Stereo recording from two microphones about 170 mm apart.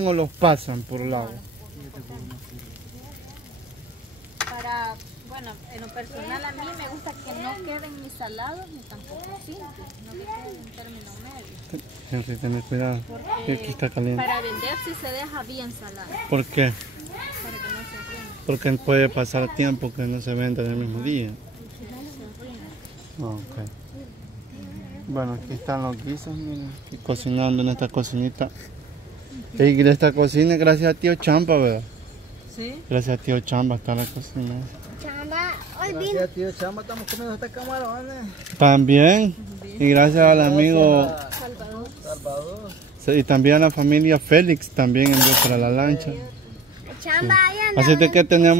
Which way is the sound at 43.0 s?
55° right (ahead or behind).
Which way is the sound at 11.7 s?
30° right (ahead or behind).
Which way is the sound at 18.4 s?
40° right (ahead or behind).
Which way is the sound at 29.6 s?
80° right.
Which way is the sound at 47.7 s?
40° right (ahead or behind).